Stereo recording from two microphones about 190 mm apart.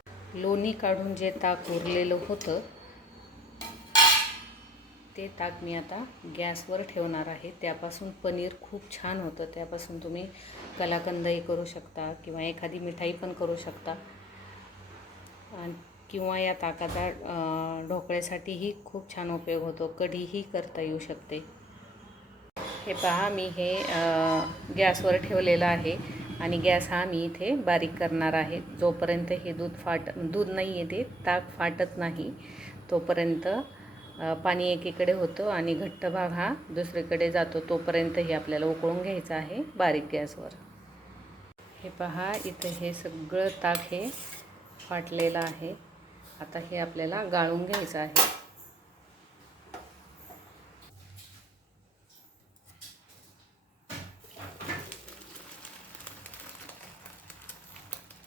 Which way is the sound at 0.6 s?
40° left (ahead or behind).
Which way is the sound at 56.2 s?
10° left (ahead or behind).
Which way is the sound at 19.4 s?
40° left (ahead or behind).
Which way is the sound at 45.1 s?
10° right (ahead or behind).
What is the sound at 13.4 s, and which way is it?
A woman's voice, 25° left (ahead or behind).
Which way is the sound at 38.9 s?
5° right (ahead or behind).